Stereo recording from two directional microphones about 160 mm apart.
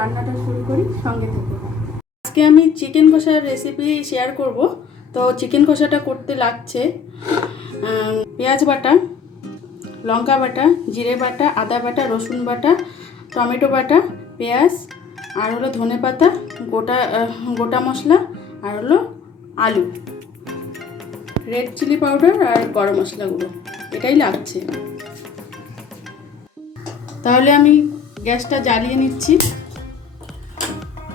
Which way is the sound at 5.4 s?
35° left (ahead or behind).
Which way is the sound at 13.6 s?
35° left (ahead or behind).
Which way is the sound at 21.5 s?
30° left (ahead or behind).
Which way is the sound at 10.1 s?
35° left (ahead or behind).